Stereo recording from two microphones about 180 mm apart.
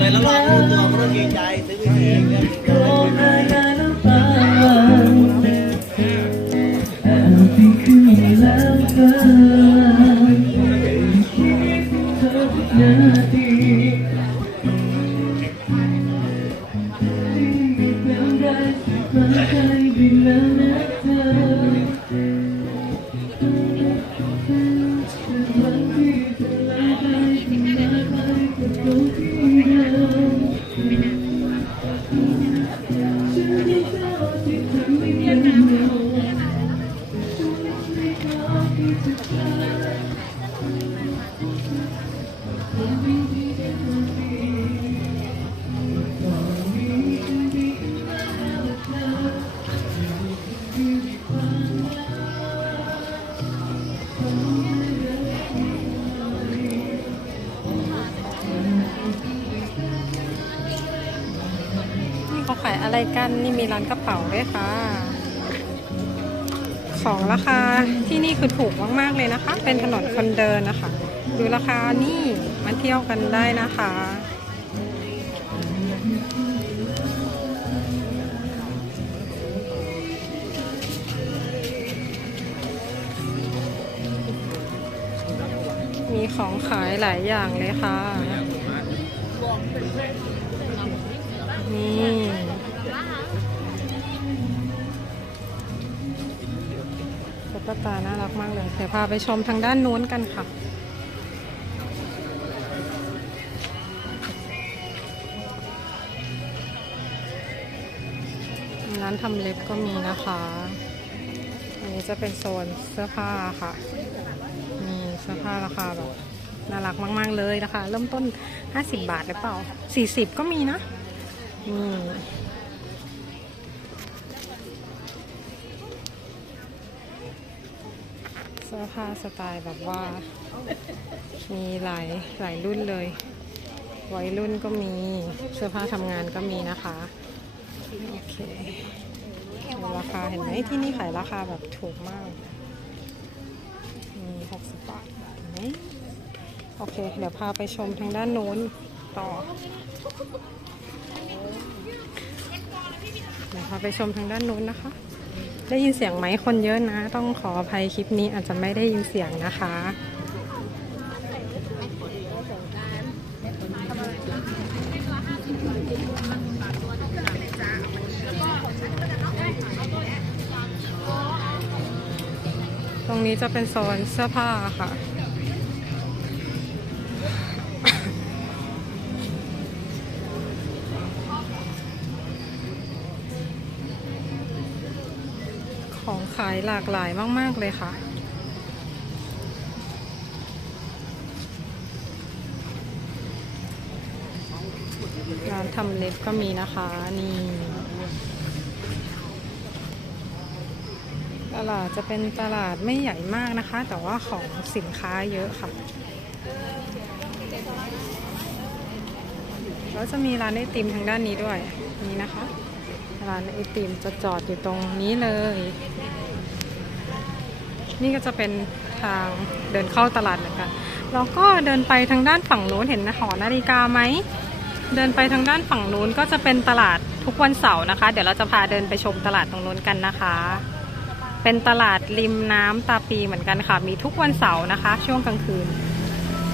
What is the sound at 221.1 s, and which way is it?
A woman's voice, 10° right (ahead or behind).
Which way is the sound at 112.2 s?
5° right (ahead or behind).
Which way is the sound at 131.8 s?
10° left (ahead or behind).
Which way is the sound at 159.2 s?
Centre (ahead or behind).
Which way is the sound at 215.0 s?
20° right (ahead or behind).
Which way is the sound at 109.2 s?
25° right (ahead or behind).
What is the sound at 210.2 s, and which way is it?
Speech, 5° right (ahead or behind).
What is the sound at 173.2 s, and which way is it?
A woman's voice, 10° right (ahead or behind).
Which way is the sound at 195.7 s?
20° right (ahead or behind).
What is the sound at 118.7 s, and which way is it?
A woman's voice, 5° right (ahead or behind).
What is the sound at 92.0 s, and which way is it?
Speech, 5° right (ahead or behind).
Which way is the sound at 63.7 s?
10° right (ahead or behind).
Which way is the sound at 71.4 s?
5° left (ahead or behind).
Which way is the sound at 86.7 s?
Centre (ahead or behind).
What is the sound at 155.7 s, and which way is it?
Speech, centre (ahead or behind).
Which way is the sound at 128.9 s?
5° right (ahead or behind).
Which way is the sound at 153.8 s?
10° right (ahead or behind).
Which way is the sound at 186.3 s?
Centre (ahead or behind).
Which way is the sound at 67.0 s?
Centre (ahead or behind).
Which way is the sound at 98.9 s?
20° right (ahead or behind).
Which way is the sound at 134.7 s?
20° right (ahead or behind).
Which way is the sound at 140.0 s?
5° left (ahead or behind).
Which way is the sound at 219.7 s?
Centre (ahead or behind).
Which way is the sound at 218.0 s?
Centre (ahead or behind).